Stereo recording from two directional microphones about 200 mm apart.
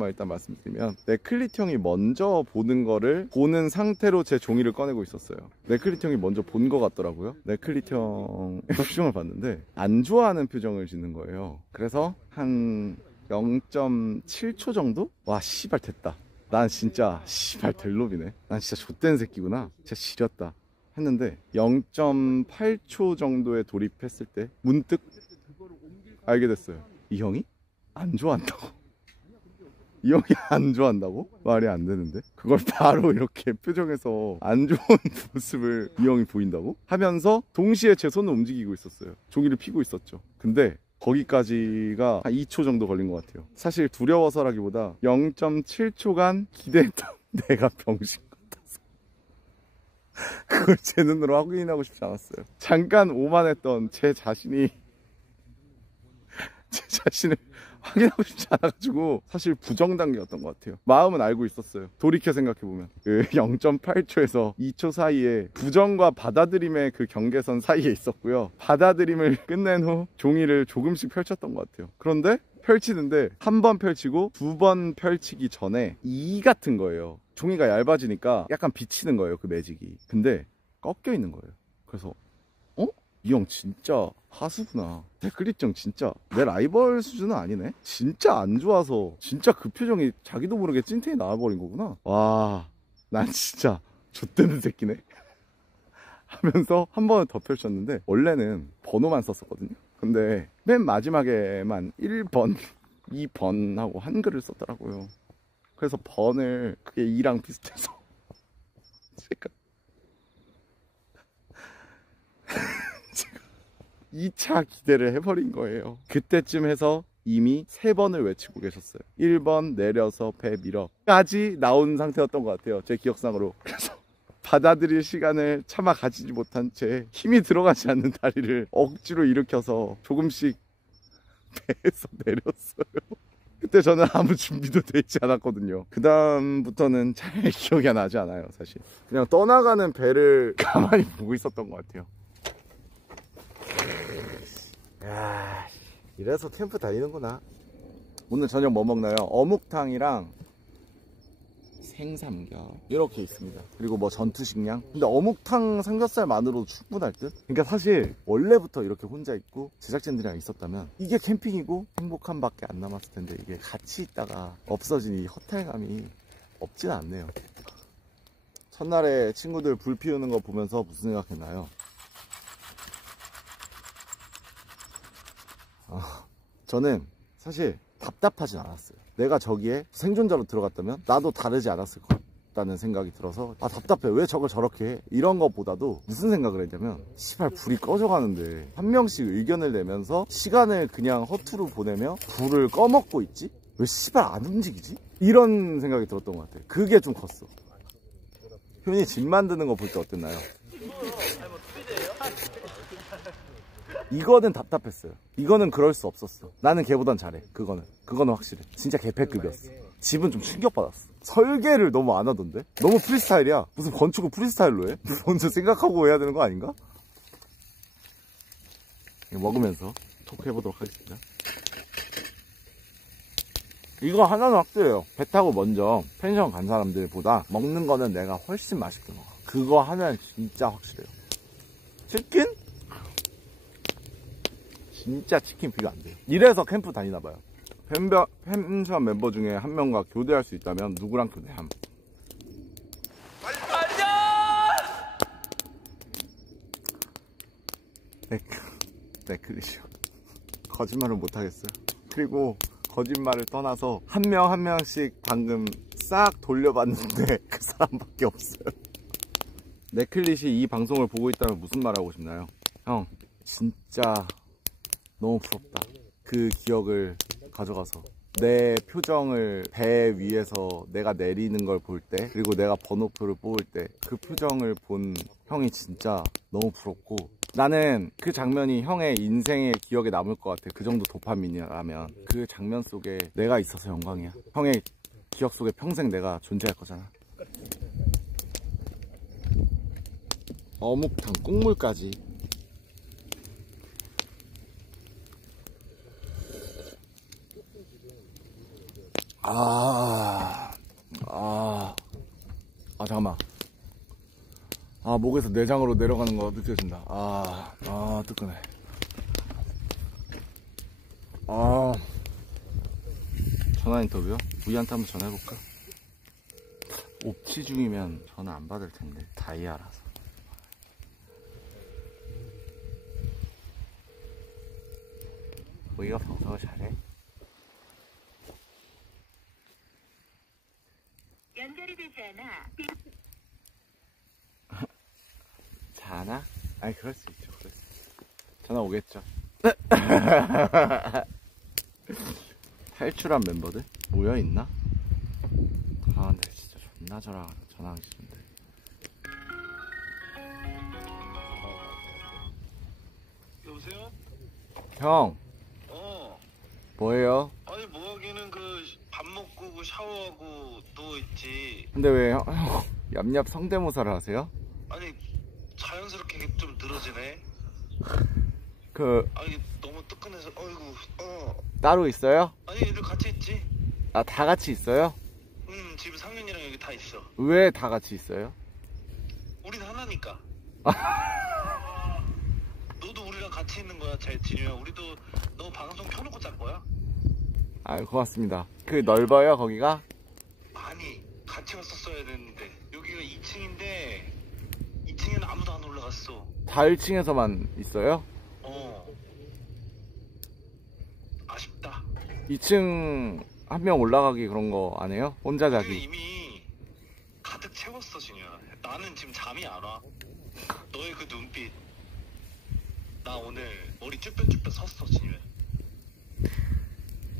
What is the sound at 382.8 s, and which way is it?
A man's voice, centre (ahead or behind).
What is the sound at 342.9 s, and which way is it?
Speech, 5° right (ahead or behind).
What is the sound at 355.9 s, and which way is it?
Vehicle, 10° right (ahead or behind).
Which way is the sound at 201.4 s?
Centre (ahead or behind).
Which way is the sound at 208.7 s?
15° right (ahead or behind).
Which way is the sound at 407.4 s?
Centre (ahead or behind).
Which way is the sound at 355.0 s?
10° right (ahead or behind).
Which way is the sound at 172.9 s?
Centre (ahead or behind).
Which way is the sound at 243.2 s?
Centre (ahead or behind).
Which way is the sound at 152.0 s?
30° right (ahead or behind).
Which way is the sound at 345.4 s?
35° left (ahead or behind).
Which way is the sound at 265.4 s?
30° left (ahead or behind).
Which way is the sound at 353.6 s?
10° right (ahead or behind).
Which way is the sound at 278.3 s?
10° right (ahead or behind).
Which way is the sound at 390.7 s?
Centre (ahead or behind).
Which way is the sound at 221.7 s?
50° left (ahead or behind).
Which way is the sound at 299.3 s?
25° right (ahead or behind).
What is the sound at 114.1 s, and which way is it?
Speech, 5° right (ahead or behind).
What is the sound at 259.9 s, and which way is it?
Speech, 10° right (ahead or behind).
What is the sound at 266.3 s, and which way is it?
Speech, 15° right (ahead or behind).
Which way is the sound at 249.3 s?
15° right (ahead or behind).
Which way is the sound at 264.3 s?
30° left (ahead or behind).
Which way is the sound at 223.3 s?
30° left (ahead or behind).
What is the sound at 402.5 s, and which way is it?
Speech, 10° right (ahead or behind).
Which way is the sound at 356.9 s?
10° right (ahead or behind).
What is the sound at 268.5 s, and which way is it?
Speech, 15° right (ahead or behind).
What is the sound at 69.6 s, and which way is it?
Speech, 5° right (ahead or behind).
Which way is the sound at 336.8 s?
5° right (ahead or behind).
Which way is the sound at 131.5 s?
Centre (ahead or behind).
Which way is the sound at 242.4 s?
25° left (ahead or behind).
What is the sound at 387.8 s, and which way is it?
Speech, 10° right (ahead or behind).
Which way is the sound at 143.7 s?
10° right (ahead or behind).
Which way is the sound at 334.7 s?
10° right (ahead or behind).